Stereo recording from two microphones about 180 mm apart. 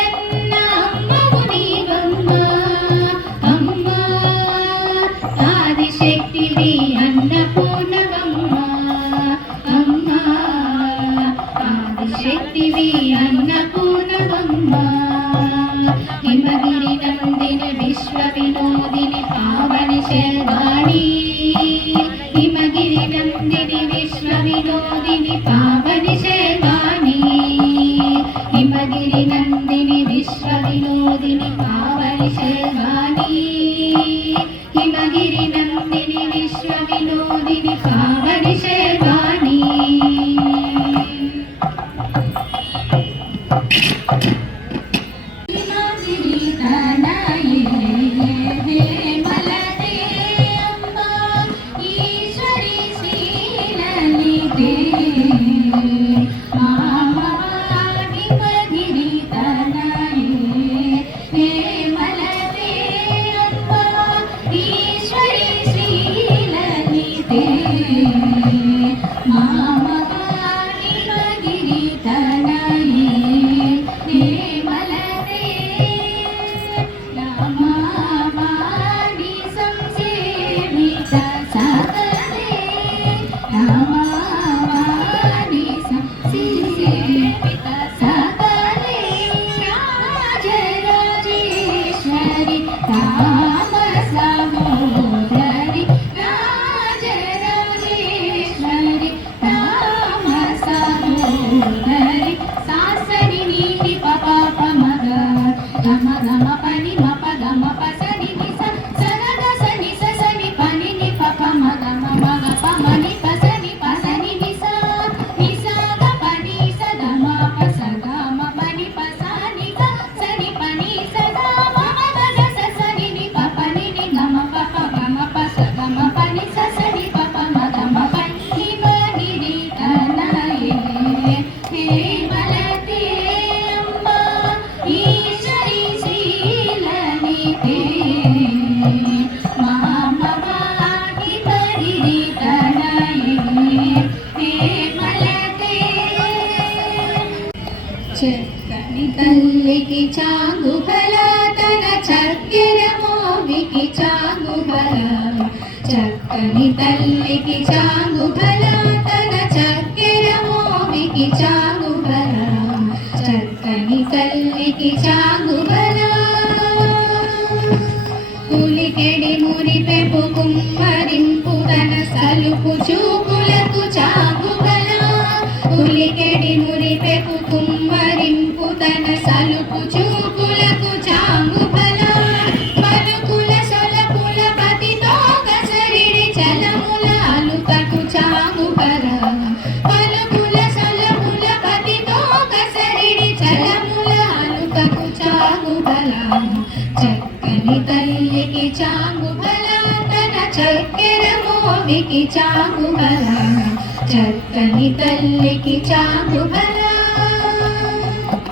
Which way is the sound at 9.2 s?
45° right (ahead or behind).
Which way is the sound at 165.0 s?
45° right (ahead or behind).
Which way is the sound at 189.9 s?
45° right (ahead or behind).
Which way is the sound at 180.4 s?
45° right (ahead or behind).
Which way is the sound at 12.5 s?
45° right (ahead or behind).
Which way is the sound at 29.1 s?
45° right (ahead or behind).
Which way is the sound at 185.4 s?
45° right (ahead or behind).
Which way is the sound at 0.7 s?
45° right (ahead or behind).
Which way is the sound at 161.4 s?
50° right (ahead or behind).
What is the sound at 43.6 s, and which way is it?
Water, 45° right (ahead or behind).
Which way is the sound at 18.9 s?
45° right (ahead or behind).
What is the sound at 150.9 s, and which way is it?
Child singing, 45° right (ahead or behind).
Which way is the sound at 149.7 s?
50° right (ahead or behind).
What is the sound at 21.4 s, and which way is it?
Music, 45° right (ahead or behind).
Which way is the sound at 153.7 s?
50° right (ahead or behind).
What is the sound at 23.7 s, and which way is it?
Music, 45° right (ahead or behind).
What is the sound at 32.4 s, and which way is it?
Music, 45° right (ahead or behind).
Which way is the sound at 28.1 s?
45° right (ahead or behind).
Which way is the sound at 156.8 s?
50° right (ahead or behind).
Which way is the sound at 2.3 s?
45° right (ahead or behind).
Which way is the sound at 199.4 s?
45° right (ahead or behind).